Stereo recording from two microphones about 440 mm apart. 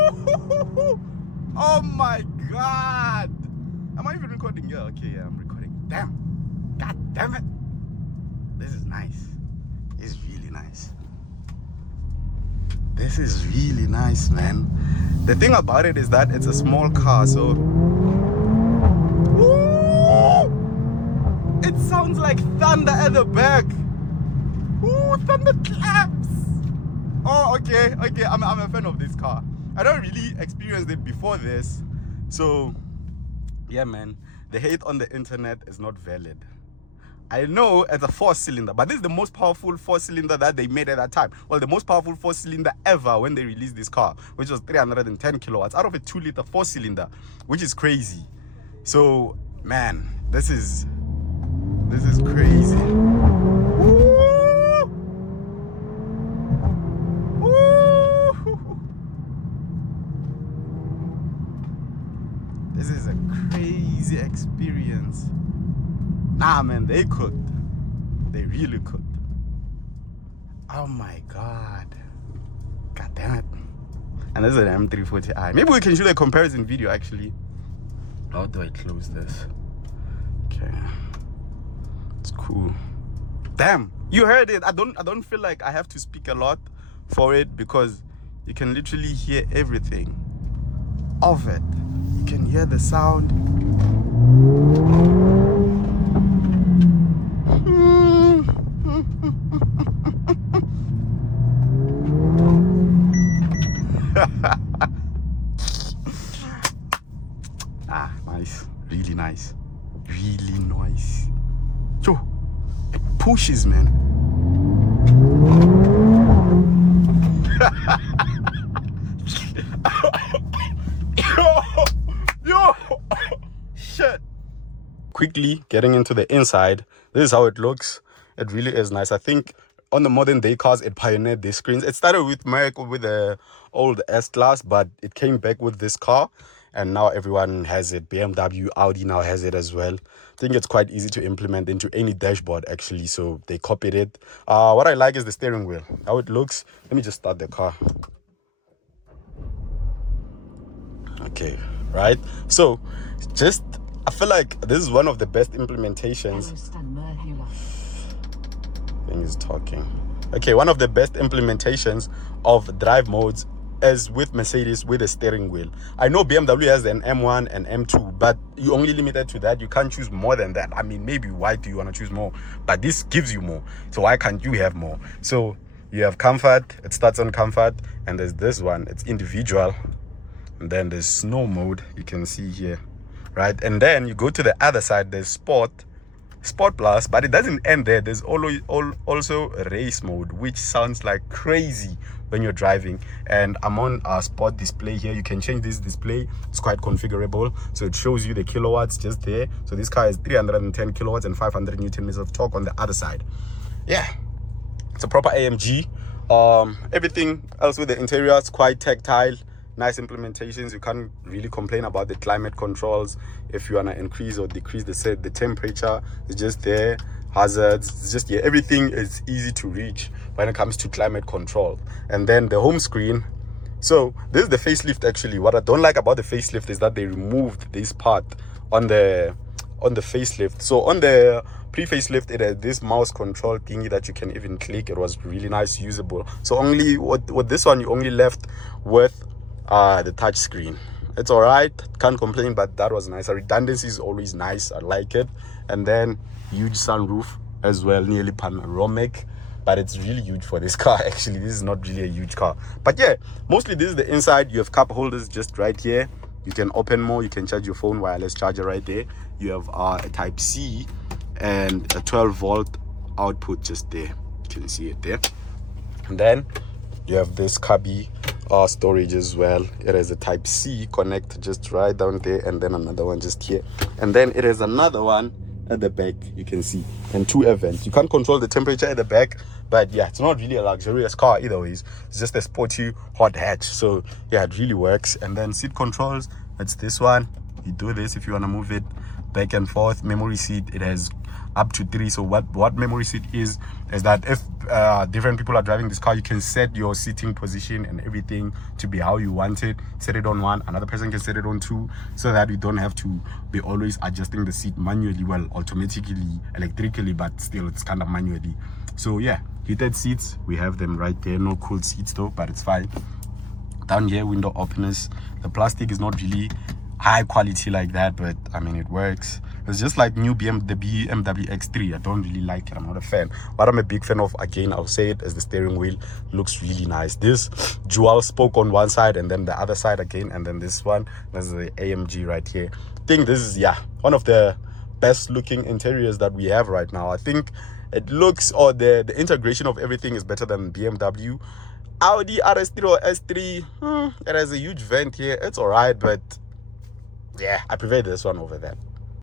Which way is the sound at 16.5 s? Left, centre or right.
Left.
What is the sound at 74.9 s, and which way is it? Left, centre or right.
Speech, left.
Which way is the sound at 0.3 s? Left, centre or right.
Left.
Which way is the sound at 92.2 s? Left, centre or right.
Left.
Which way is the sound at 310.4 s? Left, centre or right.
Centre.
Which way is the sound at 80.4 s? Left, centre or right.
Left.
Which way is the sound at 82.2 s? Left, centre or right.
Left.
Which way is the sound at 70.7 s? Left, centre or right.
Left.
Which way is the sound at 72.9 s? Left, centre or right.
Left.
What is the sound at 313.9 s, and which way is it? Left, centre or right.
Speech, centre.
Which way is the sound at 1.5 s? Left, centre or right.
Left.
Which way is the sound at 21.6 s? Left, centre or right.
Left.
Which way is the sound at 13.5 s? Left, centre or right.
Centre.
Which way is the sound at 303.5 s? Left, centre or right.
Centre.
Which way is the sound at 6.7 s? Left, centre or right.
Left.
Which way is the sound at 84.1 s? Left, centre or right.
Left.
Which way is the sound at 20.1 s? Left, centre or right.
Left.